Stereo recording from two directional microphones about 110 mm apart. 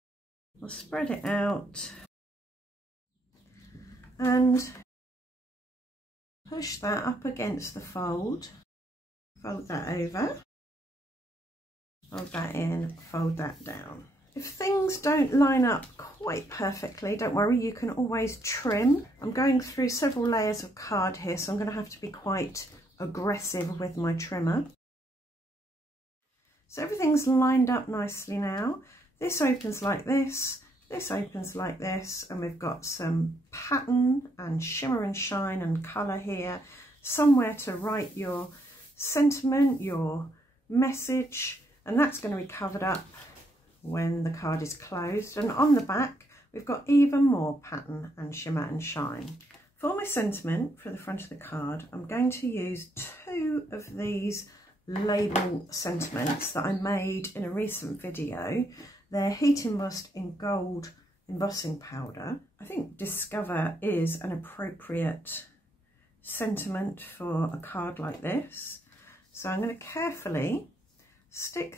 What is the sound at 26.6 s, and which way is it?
Speech, 25° left (ahead or behind).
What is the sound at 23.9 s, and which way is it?
Speech, 30° left (ahead or behind).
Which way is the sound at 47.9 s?
25° left (ahead or behind).